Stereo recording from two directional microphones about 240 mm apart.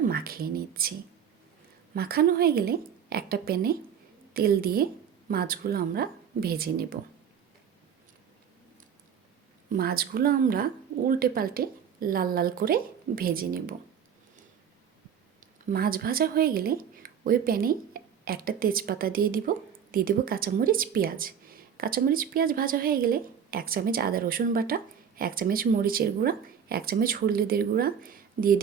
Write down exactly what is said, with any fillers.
মাখিয়ে নিচ্ছি। মাখানো হয়ে গেলে একটা প্যানে তেল দিয়ে মাছগুলো আমরা ভেজে নেব। মাছগুলো আমরা উল্টে পাল্টে লাল লাল করে ভেজে নেব। মাছ ভাজা হয়ে গেলে ওই প্যানে একটা তেজপাতা দিয়ে দিব, দিয়ে দেবো কাঁচামরিচ পেঁয়াজ। কাঁচামরিচ পেঁয়াজ ভাজা হয়ে গেলে এক চামচ আদা রসুন বাটা, এক চামচ মরিচের গুঁড়া, এক চামচ হলুদের গুঁড়া দিয়ে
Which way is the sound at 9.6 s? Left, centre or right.
Right.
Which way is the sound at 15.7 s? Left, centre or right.
Right.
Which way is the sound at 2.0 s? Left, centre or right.
Right.